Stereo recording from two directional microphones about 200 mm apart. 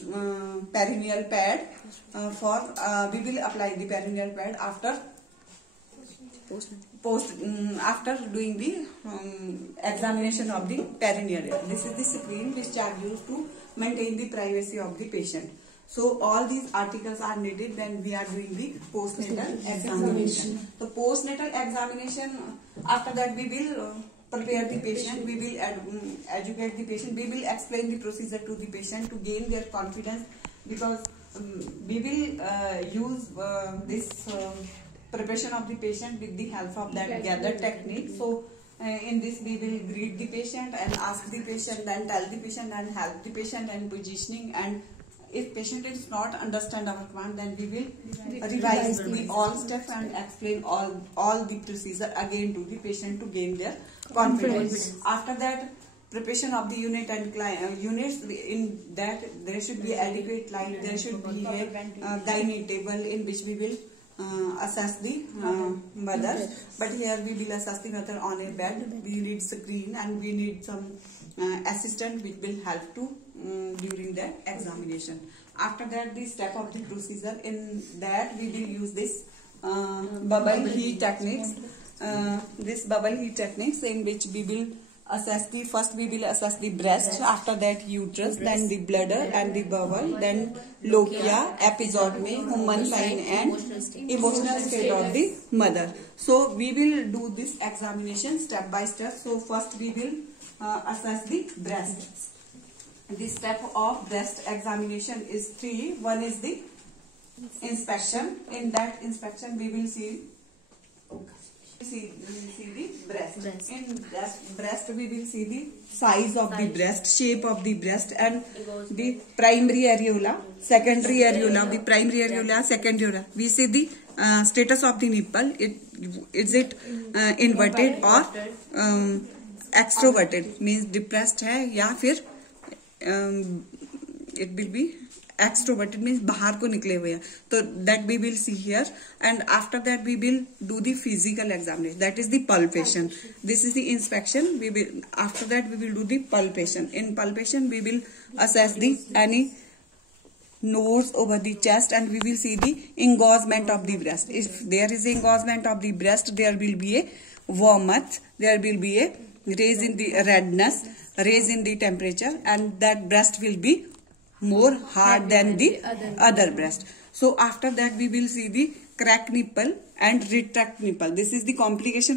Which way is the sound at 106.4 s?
10° left (ahead or behind).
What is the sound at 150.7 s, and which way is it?
Speech, 45° left (ahead or behind).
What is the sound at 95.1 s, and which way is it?
A woman's voice, 50° right (ahead or behind).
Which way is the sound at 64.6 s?
20° left (ahead or behind).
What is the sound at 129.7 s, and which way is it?
A woman's voice, 55° left (ahead or behind).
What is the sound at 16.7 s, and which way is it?
A woman's voice, 15° left (ahead or behind).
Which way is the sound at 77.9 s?
15° left (ahead or behind).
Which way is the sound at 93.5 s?
45° left (ahead or behind).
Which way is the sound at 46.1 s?
20° left (ahead or behind).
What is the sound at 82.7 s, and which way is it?
A woman's voice, 5° right (ahead or behind).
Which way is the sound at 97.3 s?
30° left (ahead or behind).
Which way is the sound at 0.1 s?
15° left (ahead or behind).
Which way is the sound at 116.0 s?
40° left (ahead or behind).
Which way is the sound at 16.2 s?
35° left (ahead or behind).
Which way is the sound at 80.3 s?
20° left (ahead or behind).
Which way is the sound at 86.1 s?
25° right (ahead or behind).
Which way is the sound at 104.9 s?
10° left (ahead or behind).